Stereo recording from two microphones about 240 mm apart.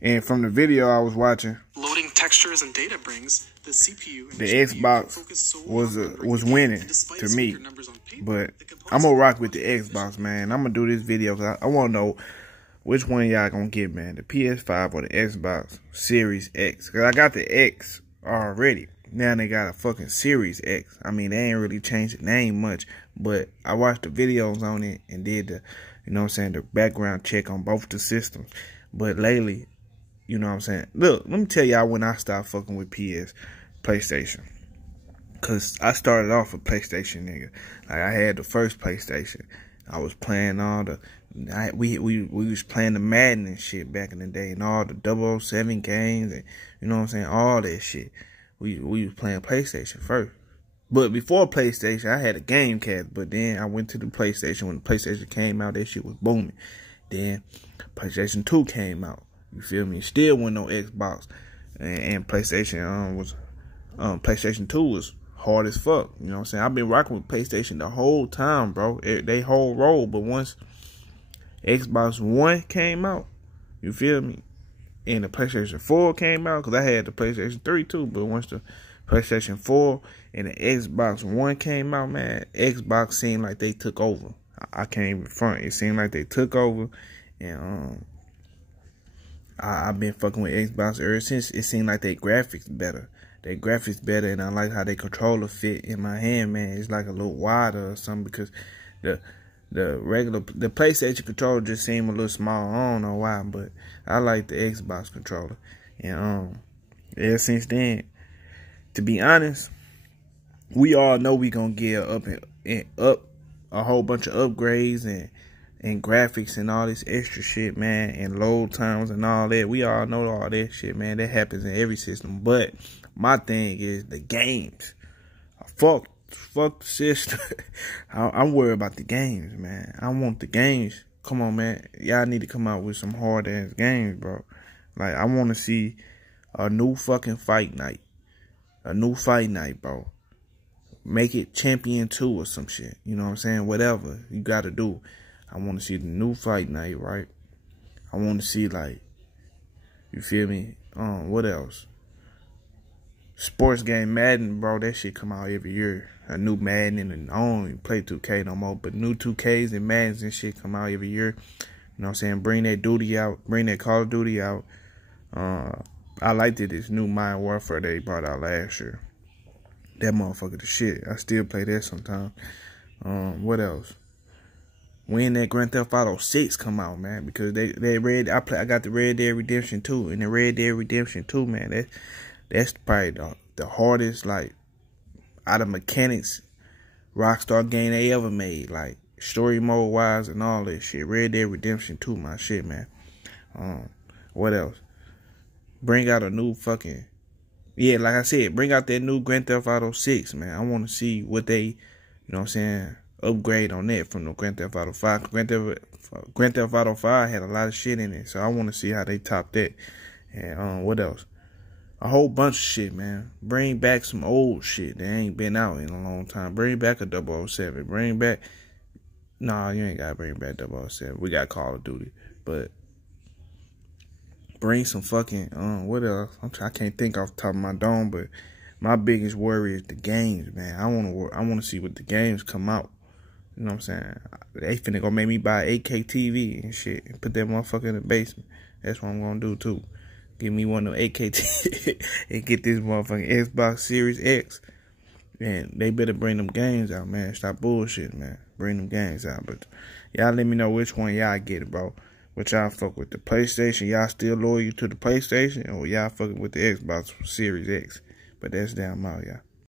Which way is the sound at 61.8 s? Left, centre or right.
Centre.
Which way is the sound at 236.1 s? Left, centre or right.
Centre.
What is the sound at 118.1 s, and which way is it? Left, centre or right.
Speech, centre.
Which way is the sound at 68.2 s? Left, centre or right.
Centre.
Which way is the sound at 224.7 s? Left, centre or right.
Left.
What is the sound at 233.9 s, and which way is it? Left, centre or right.
Speech, centre.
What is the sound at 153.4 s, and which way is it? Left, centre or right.
Speech, centre.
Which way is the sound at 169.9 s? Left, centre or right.
Centre.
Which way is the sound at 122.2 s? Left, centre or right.
Left.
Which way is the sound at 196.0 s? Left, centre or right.
Centre.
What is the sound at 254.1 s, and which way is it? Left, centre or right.
Speech, left.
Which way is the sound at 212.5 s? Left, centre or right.
Centre.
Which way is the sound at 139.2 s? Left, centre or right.
Centre.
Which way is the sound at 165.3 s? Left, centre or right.
Centre.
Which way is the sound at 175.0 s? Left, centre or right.
Centre.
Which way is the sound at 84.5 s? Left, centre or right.
Centre.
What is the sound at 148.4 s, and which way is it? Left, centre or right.
Speech, centre.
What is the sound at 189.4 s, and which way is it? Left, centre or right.
Speech, centre.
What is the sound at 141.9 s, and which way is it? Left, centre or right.
Speech, centre.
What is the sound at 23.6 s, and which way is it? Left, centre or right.
Speech, centre.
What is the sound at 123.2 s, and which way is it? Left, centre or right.
Speech, centre.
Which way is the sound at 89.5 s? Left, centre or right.
Centre.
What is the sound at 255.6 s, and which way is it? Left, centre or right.
Speech, centre.